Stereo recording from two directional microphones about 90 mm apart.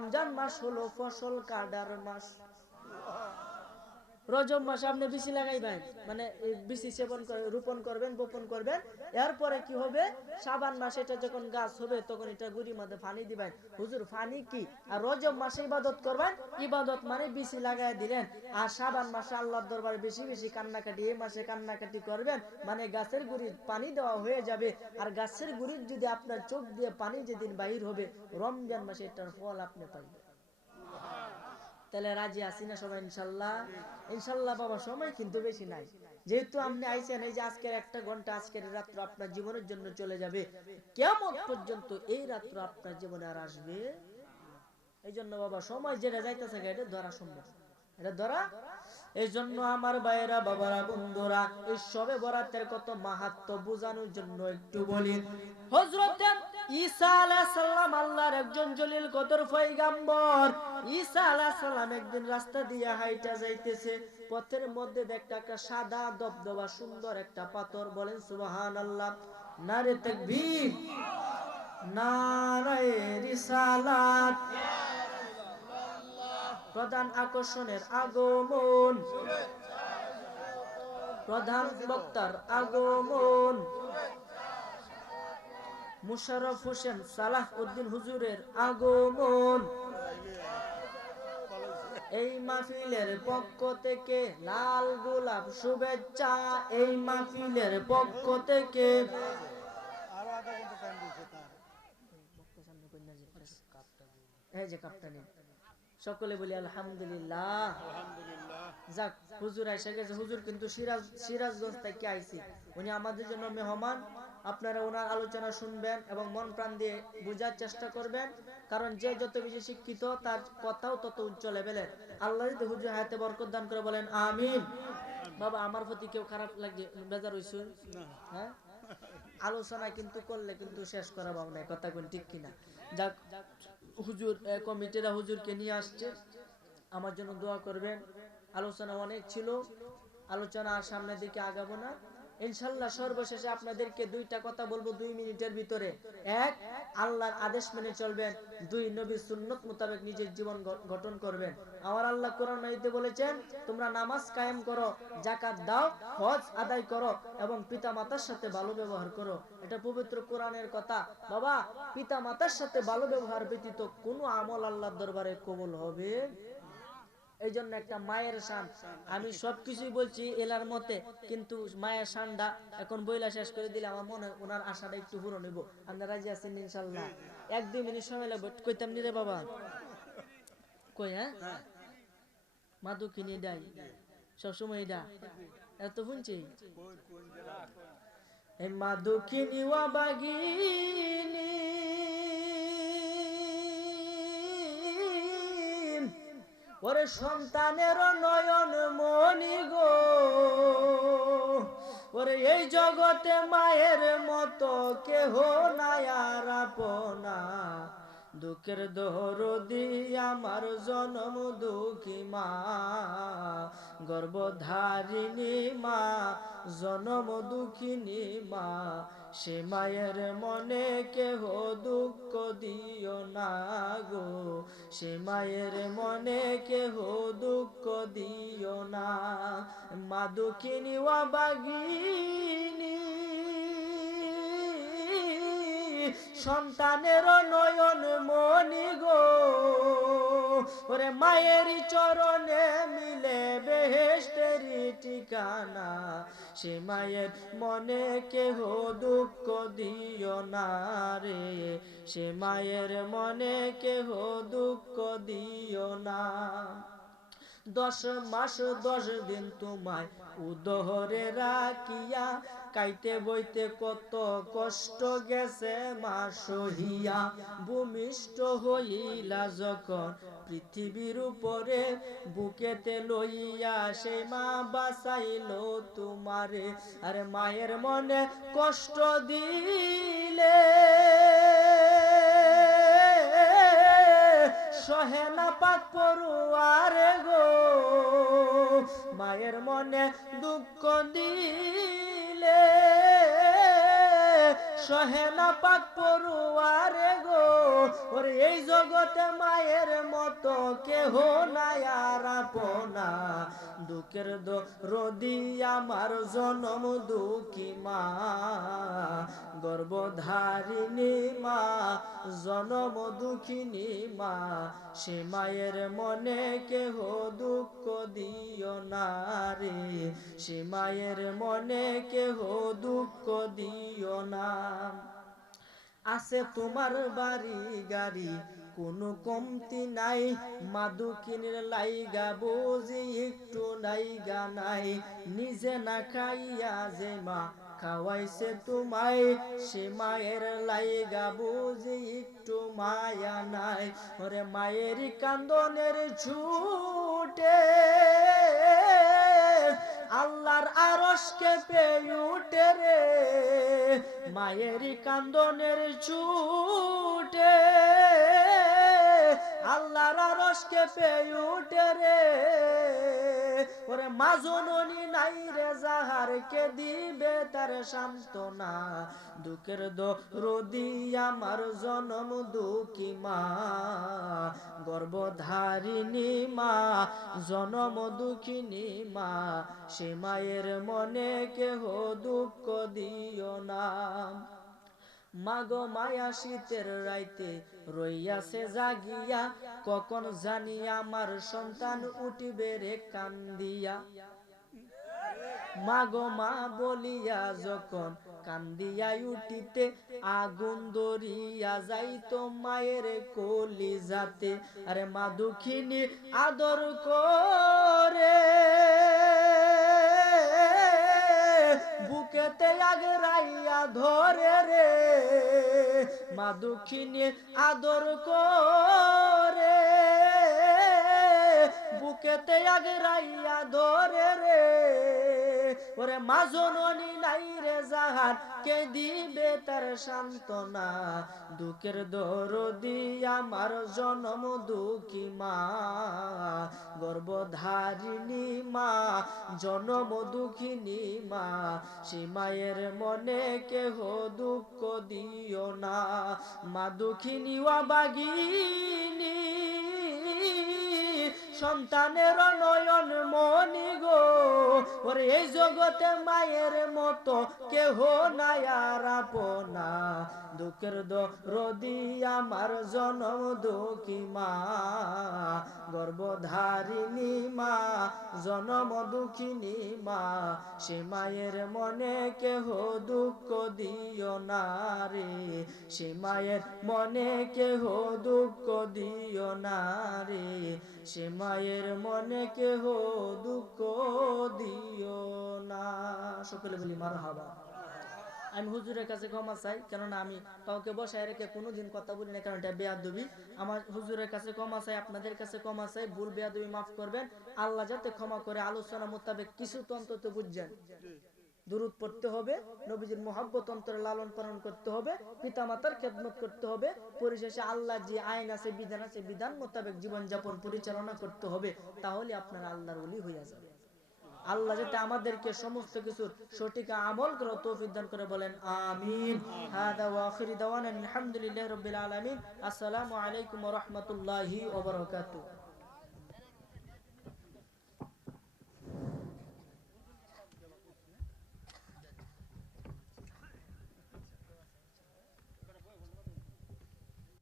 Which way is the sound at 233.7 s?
45° left (ahead or behind).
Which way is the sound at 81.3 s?
40° left (ahead or behind).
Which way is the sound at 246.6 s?
50° left (ahead or behind).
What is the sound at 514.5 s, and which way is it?
Speech, 45° left (ahead or behind).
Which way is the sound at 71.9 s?
40° left (ahead or behind).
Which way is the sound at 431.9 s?
50° left (ahead or behind).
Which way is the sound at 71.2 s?
40° left (ahead or behind).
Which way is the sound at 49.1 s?
50° left (ahead or behind).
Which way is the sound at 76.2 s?
55° left (ahead or behind).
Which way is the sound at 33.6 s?
30° left (ahead or behind).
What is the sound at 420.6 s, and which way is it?
Speech, 40° left (ahead or behind).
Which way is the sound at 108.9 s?
45° left (ahead or behind).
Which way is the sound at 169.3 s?
45° left (ahead or behind).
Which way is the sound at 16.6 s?
55° left (ahead or behind).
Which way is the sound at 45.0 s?
30° left (ahead or behind).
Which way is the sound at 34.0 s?
45° left (ahead or behind).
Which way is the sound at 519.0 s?
40° left (ahead or behind).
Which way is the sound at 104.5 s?
45° left (ahead or behind).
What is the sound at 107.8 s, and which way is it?
A man's voice, 20° left (ahead or behind).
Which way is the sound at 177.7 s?
45° left (ahead or behind).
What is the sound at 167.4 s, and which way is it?
Speech, 35° left (ahead or behind).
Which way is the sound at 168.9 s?
30° left (ahead or behind).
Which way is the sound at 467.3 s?
40° left (ahead or behind).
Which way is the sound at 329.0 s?
40° left (ahead or behind).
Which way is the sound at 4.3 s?
50° left (ahead or behind).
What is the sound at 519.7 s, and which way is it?
Speech, 40° left (ahead or behind).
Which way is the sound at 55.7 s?
55° left (ahead or behind).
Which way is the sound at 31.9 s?
50° left (ahead or behind).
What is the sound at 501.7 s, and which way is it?
A man's voice, 35° left (ahead or behind).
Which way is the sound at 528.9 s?
25° left (ahead or behind).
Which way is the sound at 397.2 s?
45° left (ahead or behind).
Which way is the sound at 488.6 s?
45° left (ahead or behind).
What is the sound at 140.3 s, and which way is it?
A woman's voice, 45° left (ahead or behind).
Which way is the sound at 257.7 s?
40° left (ahead or behind).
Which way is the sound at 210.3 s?
50° left (ahead or behind).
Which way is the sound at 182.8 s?
55° left (ahead or behind).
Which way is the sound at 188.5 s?
45° left (ahead or behind).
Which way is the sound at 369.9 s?
45° left (ahead or behind).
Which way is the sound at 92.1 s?
45° left (ahead or behind).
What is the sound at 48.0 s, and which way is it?
A woman's voice, 40° left (ahead or behind).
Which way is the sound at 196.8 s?
45° left (ahead or behind).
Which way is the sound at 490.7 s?
50° left (ahead or behind).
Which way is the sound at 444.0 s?
50° left (ahead or behind).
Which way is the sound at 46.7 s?
45° left (ahead or behind).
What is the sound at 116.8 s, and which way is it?
Speech, 35° left (ahead or behind).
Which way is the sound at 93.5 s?
40° left (ahead or behind).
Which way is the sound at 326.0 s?
40° left (ahead or behind).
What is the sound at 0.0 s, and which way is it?
A man's voice, 45° left (ahead or behind).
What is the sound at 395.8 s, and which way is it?
Mantra, 45° left (ahead or behind).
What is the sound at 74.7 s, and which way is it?
Crowd, 50° left (ahead or behind).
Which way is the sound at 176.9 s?
25° left (ahead or behind).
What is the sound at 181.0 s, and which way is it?
Speech, 55° left (ahead or behind).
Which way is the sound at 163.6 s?
45° left (ahead or behind).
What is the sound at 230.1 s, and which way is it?
Music, 45° left (ahead or behind).